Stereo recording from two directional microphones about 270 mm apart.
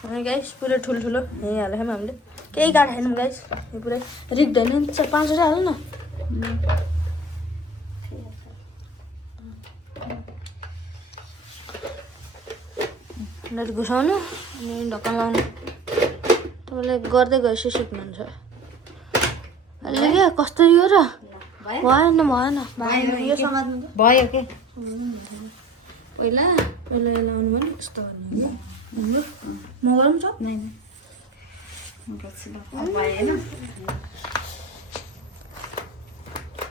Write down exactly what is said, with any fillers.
अनि गाइस पुरै ठुल्ठुलो यहीँ हाल्यौँ हामीले केही काट खाएनौँ गाइस यो पुरै रिक्दैन नि पाँचवटा हाल न अन्त घुसाउनु अनि ढक्कन लाउनु तपाईँले गर्दै गएपछि सिक्नुहुन्छ अहिले क्या कस्तो यो र भएन भएन भयो के पहिला पहिला यो लाउनु भने यस्तो भन्नु म गरौँ छ नै भएन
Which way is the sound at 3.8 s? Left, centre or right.
Centre.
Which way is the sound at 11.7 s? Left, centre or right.
Left.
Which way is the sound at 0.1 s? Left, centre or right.
Centre.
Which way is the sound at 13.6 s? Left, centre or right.
Centre.